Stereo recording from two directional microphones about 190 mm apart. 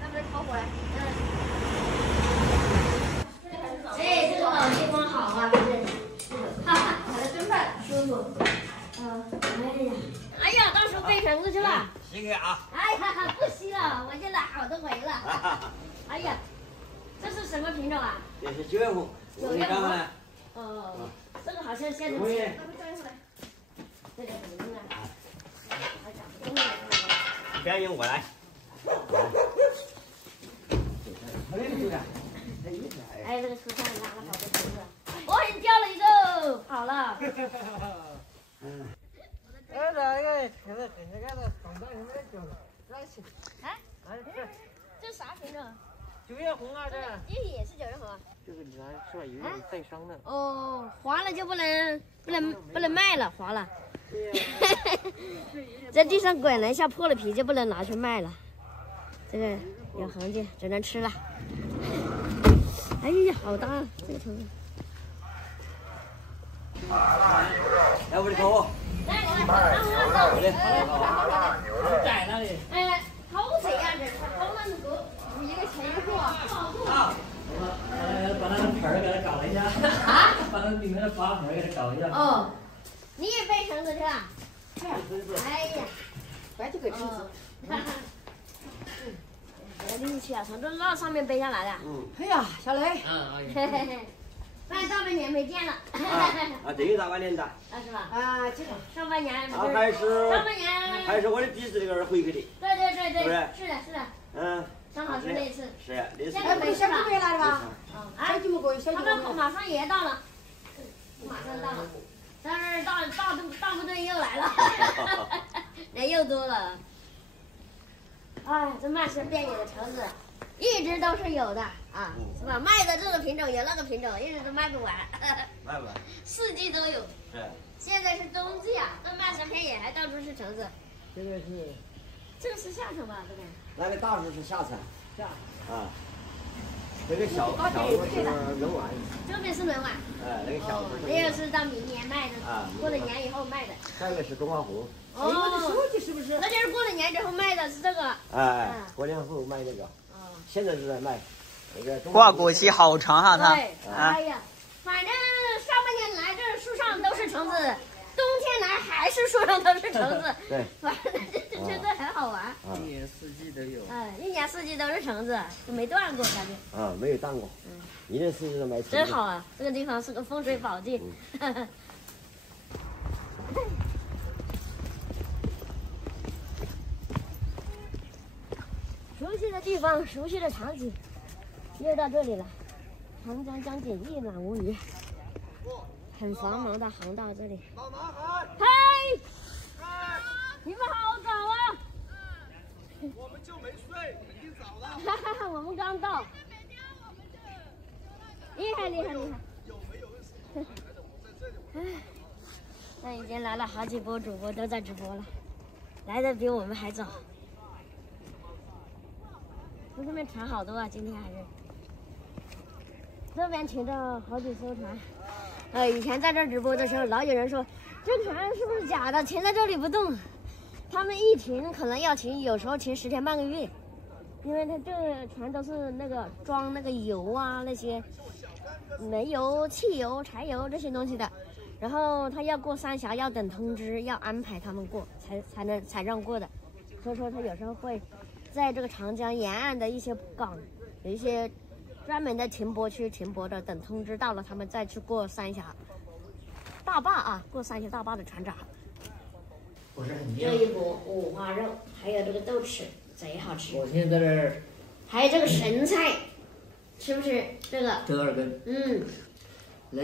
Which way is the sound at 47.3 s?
5° left (ahead or behind).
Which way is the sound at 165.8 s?
Centre (ahead or behind).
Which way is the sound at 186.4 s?
40° right (ahead or behind).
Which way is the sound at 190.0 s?
Centre (ahead or behind).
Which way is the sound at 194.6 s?
5° left (ahead or behind).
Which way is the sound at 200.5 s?
Centre (ahead or behind).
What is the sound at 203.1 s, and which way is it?
Speech, centre (ahead or behind).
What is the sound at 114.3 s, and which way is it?
Speech, 5° left (ahead or behind).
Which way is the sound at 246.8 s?
10° left (ahead or behind).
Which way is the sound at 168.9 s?
5° left (ahead or behind).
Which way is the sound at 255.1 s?
Centre (ahead or behind).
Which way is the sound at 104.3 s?
Centre (ahead or behind).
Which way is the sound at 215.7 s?
10° left (ahead or behind).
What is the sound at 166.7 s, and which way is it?
Speech, 15° right (ahead or behind).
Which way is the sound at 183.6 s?
5° left (ahead or behind).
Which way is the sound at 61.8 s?
Centre (ahead or behind).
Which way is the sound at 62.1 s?
15° right (ahead or behind).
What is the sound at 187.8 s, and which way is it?
Speech, 20° right (ahead or behind).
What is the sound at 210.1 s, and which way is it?
Speech, centre (ahead or behind).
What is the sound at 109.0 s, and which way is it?
A woman's voice, centre (ahead or behind).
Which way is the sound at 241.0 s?
5° left (ahead or behind).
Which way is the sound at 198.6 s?
5° left (ahead or behind).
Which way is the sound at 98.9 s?
Centre (ahead or behind).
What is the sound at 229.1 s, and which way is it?
A woman's voice, 5° left (ahead or behind).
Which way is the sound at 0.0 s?
Centre (ahead or behind).